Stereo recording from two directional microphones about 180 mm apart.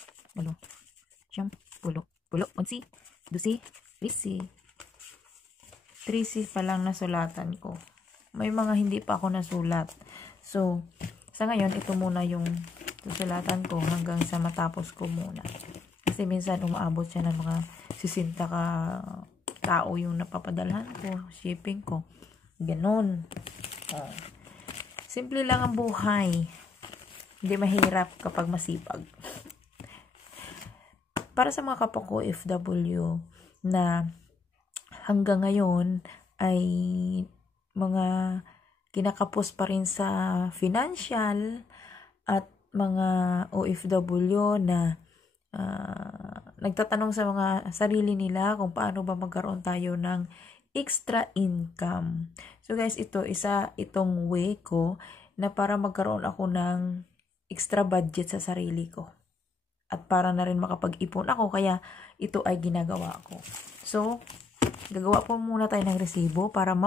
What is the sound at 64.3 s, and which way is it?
Speech, 30° left (ahead or behind).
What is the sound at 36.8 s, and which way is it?
Speech, 5° left (ahead or behind).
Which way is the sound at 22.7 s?
15° left (ahead or behind).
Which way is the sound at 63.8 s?
10° left (ahead or behind).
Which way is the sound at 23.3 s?
30° left (ahead or behind).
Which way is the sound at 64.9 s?
10° left (ahead or behind).